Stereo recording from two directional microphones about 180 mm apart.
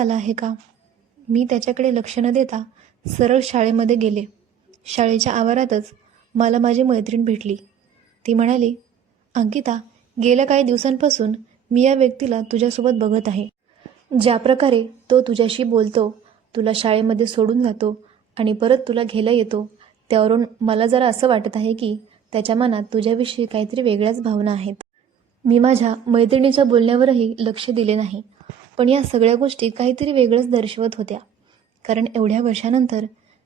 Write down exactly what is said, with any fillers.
आला आहे का? मी त्याच्याकडे लक्ष न देता सरळ शाळेमध्ये गेले. शाळेच्या आवारातच मला माझी मैत्रीण भेटली. ती म्हणाली, अंकिता, गेल्या काही दिवसांपासून मी या व्यक्तीला तुझ्यासोबत बघत आहे. ज्या प्रकारे तो तुझ्याशी बोलतो, तुला शाळेमध्ये सोडून जातो आणि परत तुला घ्यायला येतो, त्यावरून मला जरा असं वाटत आहे की त्याच्या मनात तुझ्याविषयी काहीतरी वेगळ्याच भावना आहेत. मी माझ्या मैत्रिणीच्या बोलण्यावरही लक्ष दिले नाही, पण या सगळ्या गोष्टी काहीतरी वेगळंच दर्शवत होत्या. कारण एवढ्या वर्षानंतर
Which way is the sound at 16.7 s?
30° right (ahead or behind).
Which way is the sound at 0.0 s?
40° right (ahead or behind).